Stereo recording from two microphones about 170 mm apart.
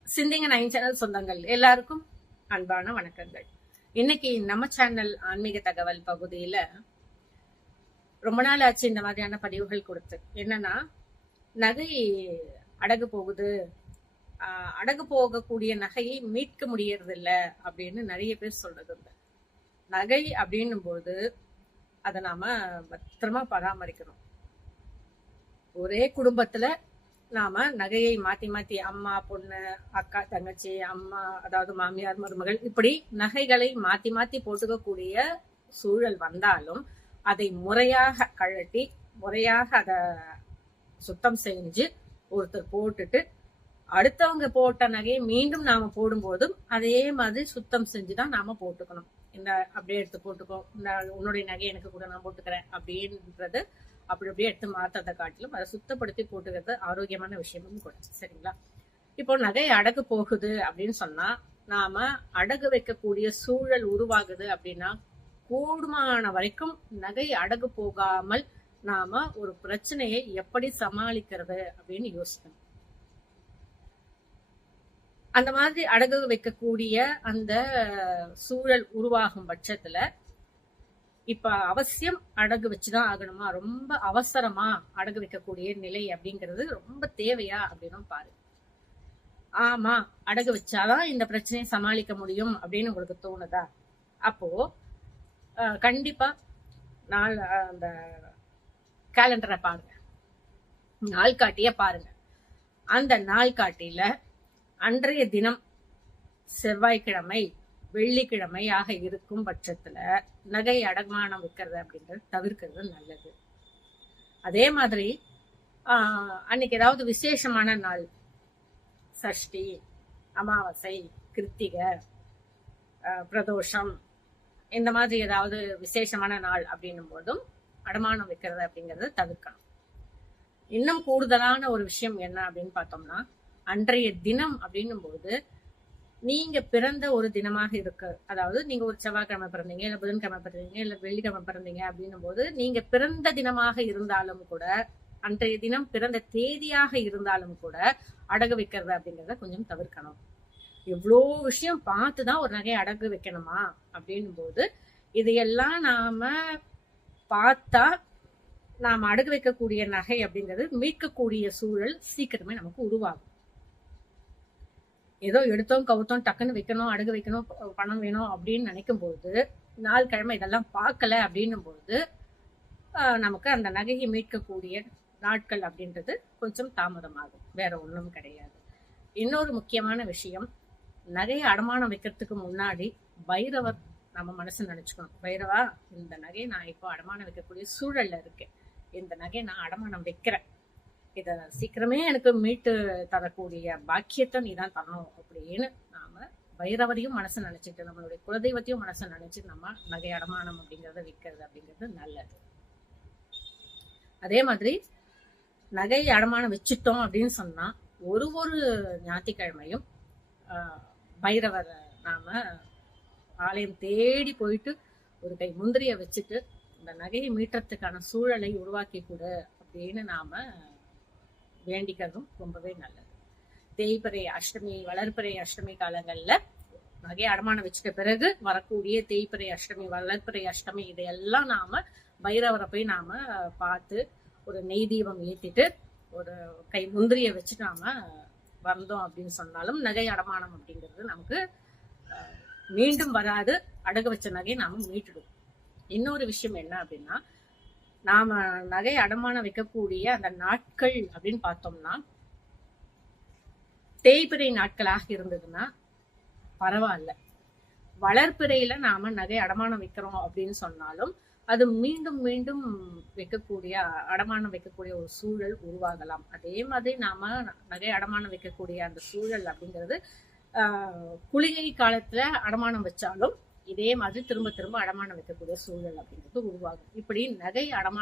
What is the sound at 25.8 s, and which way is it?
A woman's voice, 5° left (ahead or behind).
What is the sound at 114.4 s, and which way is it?
Speech, 5° left (ahead or behind).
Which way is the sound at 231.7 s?
5° left (ahead or behind).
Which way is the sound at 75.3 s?
5° left (ahead or behind).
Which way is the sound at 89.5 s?
5° left (ahead or behind).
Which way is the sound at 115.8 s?
10° left (ahead or behind).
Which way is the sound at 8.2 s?
10° left (ahead or behind).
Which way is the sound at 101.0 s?
5° left (ahead or behind).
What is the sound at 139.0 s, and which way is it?
Speech, 5° left (ahead or behind).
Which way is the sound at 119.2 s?
10° left (ahead or behind).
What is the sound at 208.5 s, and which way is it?
A man's voice, 10° left (ahead or behind).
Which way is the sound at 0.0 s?
10° left (ahead or behind).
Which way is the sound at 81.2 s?
10° left (ahead or behind).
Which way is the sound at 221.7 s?
5° left (ahead or behind).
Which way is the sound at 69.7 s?
10° left (ahead or behind).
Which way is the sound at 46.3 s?
10° left (ahead or behind).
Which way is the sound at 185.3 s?
5° left (ahead or behind).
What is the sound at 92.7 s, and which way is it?
Speech, 5° left (ahead or behind).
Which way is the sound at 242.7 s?
5° left (ahead or behind).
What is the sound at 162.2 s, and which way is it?
Speech, 5° left (ahead or behind).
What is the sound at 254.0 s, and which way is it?
Speech, 5° left (ahead or behind).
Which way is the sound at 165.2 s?
5° left (ahead or behind).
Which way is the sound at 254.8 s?
5° left (ahead or behind).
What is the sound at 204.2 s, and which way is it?
A woman's voice, 5° left (ahead or behind).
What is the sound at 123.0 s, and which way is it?
Speech, 10° left (ahead or behind).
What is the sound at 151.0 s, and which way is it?
Speech, 10° left (ahead or behind).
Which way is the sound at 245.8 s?
5° left (ahead or behind).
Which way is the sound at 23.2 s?
10° left (ahead or behind).